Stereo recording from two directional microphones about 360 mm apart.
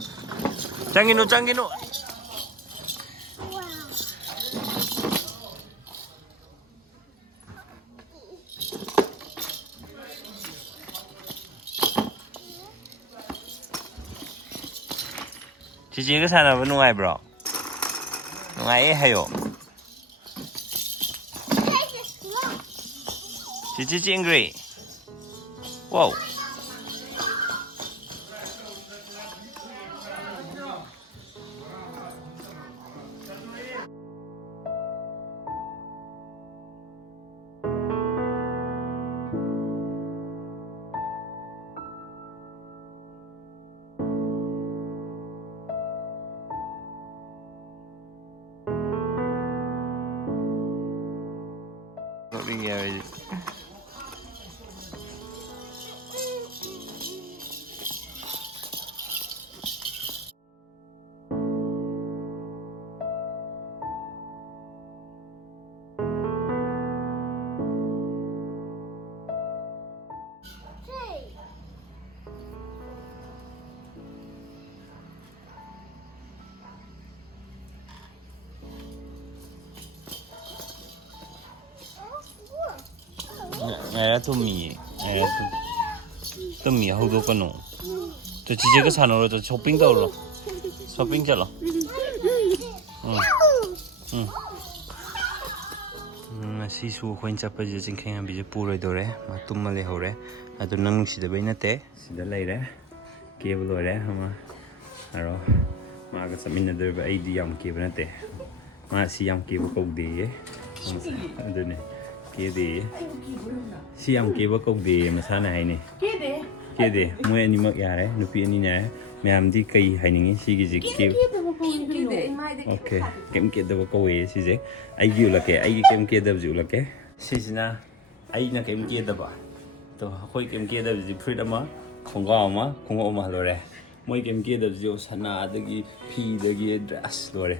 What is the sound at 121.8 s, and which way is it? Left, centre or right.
A woman's voice, centre.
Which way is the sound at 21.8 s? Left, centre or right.
Right.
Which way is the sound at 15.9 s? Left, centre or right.
Centre.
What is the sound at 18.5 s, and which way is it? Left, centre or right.
Speech, centre.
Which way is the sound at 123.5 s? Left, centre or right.
Left.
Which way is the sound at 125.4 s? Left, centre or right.
Centre.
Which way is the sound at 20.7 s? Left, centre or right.
Right.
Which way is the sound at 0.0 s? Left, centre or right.
Centre.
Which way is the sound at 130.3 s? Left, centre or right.
Centre.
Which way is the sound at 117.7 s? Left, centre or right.
Centre.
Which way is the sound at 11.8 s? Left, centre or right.
Centre.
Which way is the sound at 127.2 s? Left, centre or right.
Centre.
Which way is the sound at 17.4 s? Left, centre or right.
Centre.